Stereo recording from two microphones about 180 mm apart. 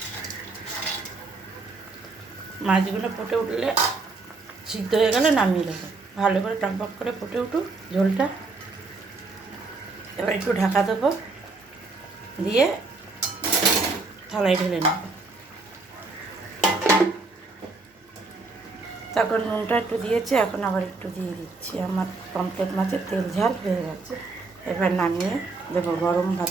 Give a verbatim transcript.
মাছগুলো ফুটে উঠলে সিদ্ধ হয়ে গেলে নামিয়ে দেবো। ভালো করে টকবক করে ফুটে উঠুক ঝোলটা। এবার একটু ঢাকা দেবো, দিয়ে থালায় ঢেলে নেব। তখন নুনটা একটু দিয়েছি, এখন আবার একটু দিয়ে দিচ্ছি। আমার পমফ্রেট মাছের তেল ঝাল হয়ে গেছে। এবার নামিয়ে দেবো গরম ভাত।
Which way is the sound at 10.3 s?
Centre (ahead or behind).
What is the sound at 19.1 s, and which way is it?
Speech, 10° left (ahead or behind).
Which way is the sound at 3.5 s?
5° right (ahead or behind).